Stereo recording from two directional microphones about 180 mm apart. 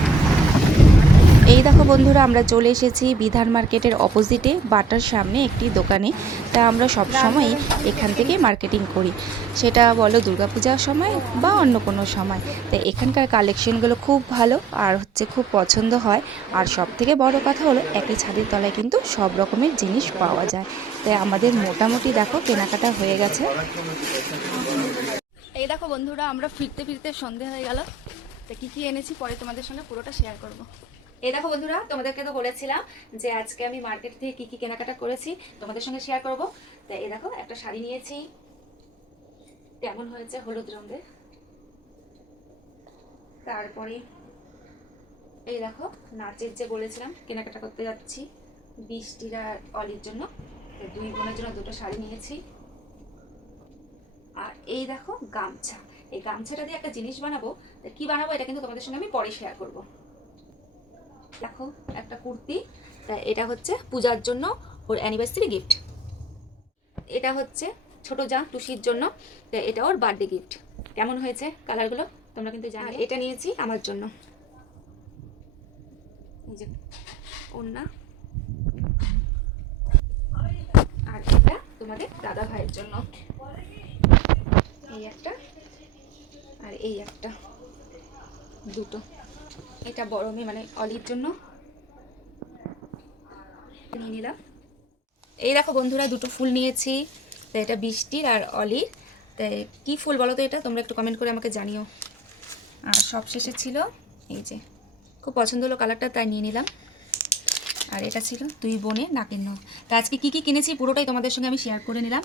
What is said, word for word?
এই দেখো বন্ধুরা, আমরা চলে এসেছি বিধান মার্কেটের অপোজিটে বাটার সামনে একটি দোকানে। তা আমরা সব সময় এখান থেকে মার্কেটিং করি, সেটা বলো দুর্গাপূজার সময় বা অন্য কোনো সময়। তো এখানকার কালেকশনগুলো খুব ভালো আর হচ্ছে খুব পছন্দ হয়। আর সব থেকে বড় কথা হলো একই ছাদের তলায় কিন্তু সব রকমের জিনিস পাওয়া যায়। তাই আমাদের মোটামুটি দেখো কেনাকাটা হয়ে গেছে। এই দেখো বন্ধুরা, আমরা ফিরতে ফিরতে সন্ধে হয়ে গেল। তো কি কি এনেছি পরে তোমাদের সঙ্গে পুরোটা শেয়ার করবো। এই দেখো বন্ধুরা, তোমাদেরকে তো বলেছিলাম যে আজকে আমি মার্কেট থেকে কি কি কেনাকাটা করেছি তোমাদের সঙ্গে শেয়ার করব। তো এই দেখো একটা শাড়ি নিয়েছি, কেমন হয়েছে, হলুদ রঙের। তারপরে এই দেখো নাচের যে বলেছিলাম কেনাকাটা করতে যাচ্ছি বৃষ্টির আর অলির জন্য, দুই বোনের জন্য দুটো শাড়ি নিয়েছি। আর এই দেখো গামছা, এই গামছাটা দিয়ে একটা জিনিস বানাবো। কি বানাবো এটা কিন্তু তোমাদের সঙ্গে আমি পরে শেয়ার করব। দেখো একটা কুর্তি, তাই এটা হচ্ছে পূজার জন্য ওর অ্যানিভার্সারি গিফট। এটা হচ্ছে ছোট যা টুসির জন্য, তাই এটা ওর বার্থডে গিফট। কেমন হয়েছে কালারগুলো তোমরা কিন্তু জানো। এটা নিয়েছি আমার জন্য, এই যে ওড়না। আর এটা তোমাদের দাদা ভাইয়ের জন্য, এই একটা আর এই একটা, দুটো। এটা বড় মেয়ে মানে অলির জন্য নিয়ে নিলাম। এই দেখো বন্ধুরা, দুটো ফুল নিয়েছি। তো এটা বৃষ্টির আর অলির। তাই কী ফুল বলো তো এটা, তোমরা একটু কমেন্ট করে আমাকে জানিও। আর সব শেষে ছিল এই যে, খুব পছন্দ হলো কালারটা, তাই নিয়ে নিলাম। আর এটা ছিল দুই বোনের নাকের নখ। তো আজকে কী কী কিনেছি পুরোটাই তোমাদের সঙ্গে আমি শেয়ার করে নিলাম।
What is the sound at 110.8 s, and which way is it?
Speech, 30° left (ahead or behind).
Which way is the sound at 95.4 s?
55° left (ahead or behind).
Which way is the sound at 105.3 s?
45° left (ahead or behind).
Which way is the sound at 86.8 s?
45° left (ahead or behind).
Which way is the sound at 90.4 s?
45° left (ahead or behind).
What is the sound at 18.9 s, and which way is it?
Speech, 20° right (ahead or behind).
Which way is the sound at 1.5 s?
20° right (ahead or behind).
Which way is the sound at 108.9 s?
30° left (ahead or behind).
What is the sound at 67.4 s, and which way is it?
A woman's voice, 50° left (ahead or behind).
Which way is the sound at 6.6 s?
30° right (ahead or behind).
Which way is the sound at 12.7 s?
25° right (ahead or behind).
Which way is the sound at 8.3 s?
25° right (ahead or behind).